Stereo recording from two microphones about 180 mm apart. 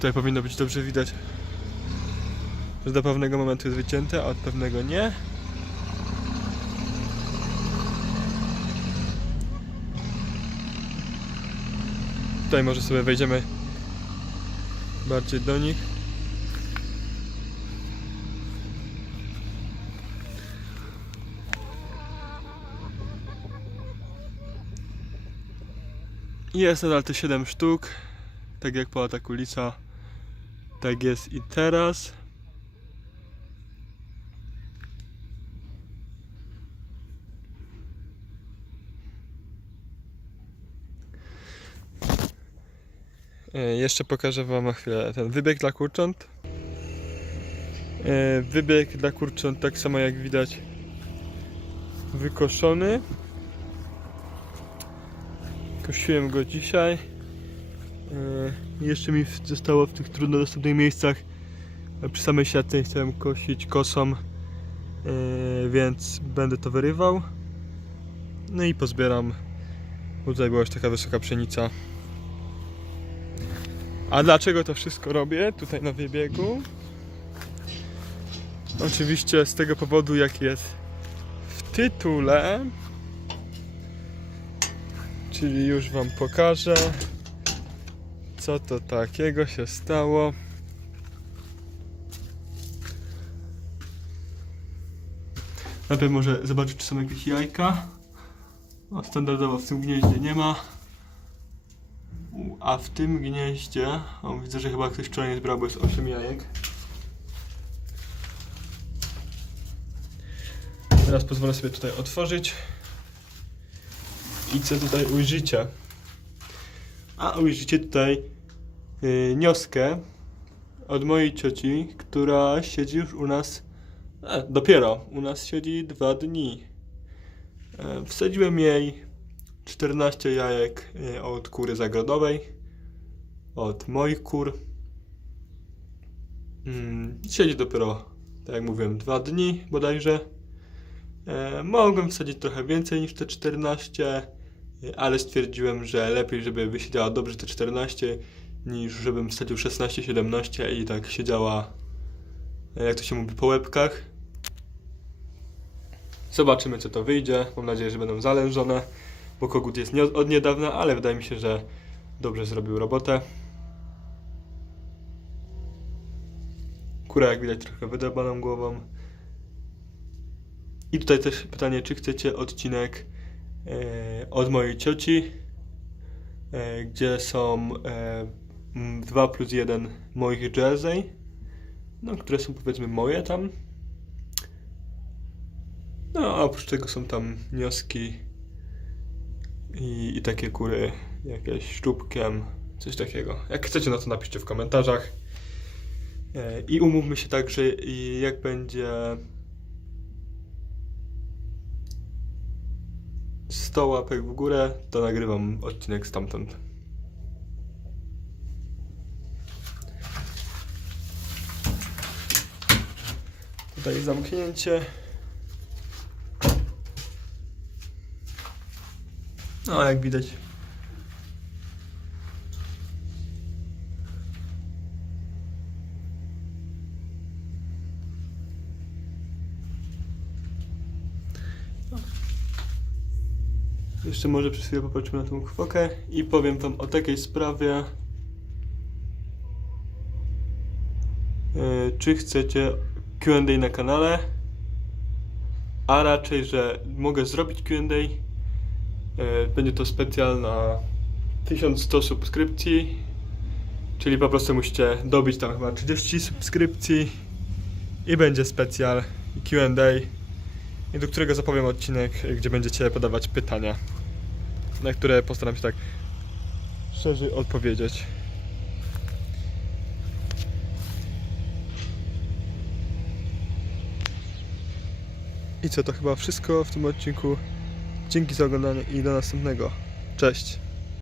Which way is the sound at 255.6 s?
20° left (ahead or behind).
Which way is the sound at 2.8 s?
Centre (ahead or behind).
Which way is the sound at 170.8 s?
5° left (ahead or behind).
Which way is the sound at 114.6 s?
Centre (ahead or behind).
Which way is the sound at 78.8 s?
10° right (ahead or behind).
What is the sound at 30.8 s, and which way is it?
Speech, centre (ahead or behind).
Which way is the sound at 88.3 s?
Centre (ahead or behind).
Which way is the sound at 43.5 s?
Centre (ahead or behind).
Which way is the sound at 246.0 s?
5° right (ahead or behind).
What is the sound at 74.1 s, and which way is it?
Speech, centre (ahead or behind).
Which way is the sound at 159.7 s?
Centre (ahead or behind).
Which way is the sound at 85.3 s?
5° right (ahead or behind).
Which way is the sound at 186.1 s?
Centre (ahead or behind).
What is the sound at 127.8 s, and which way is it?
Speech, centre (ahead or behind).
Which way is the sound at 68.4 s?
Centre (ahead or behind).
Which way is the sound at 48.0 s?
5° right (ahead or behind).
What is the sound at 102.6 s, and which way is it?
Speech, centre (ahead or behind).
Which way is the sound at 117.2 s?
Centre (ahead or behind).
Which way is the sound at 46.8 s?
55° left (ahead or behind).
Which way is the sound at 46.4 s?
55° left (ahead or behind).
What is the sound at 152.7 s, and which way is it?
A man's voice, centre (ahead or behind).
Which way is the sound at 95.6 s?
5° right (ahead or behind).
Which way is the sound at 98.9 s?
5° right (ahead or behind).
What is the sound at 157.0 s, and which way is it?
A man's voice, centre (ahead or behind).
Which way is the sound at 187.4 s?
Centre (ahead or behind).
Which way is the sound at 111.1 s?
5° left (ahead or behind).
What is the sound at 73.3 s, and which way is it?
Vehicle, 10° right (ahead or behind).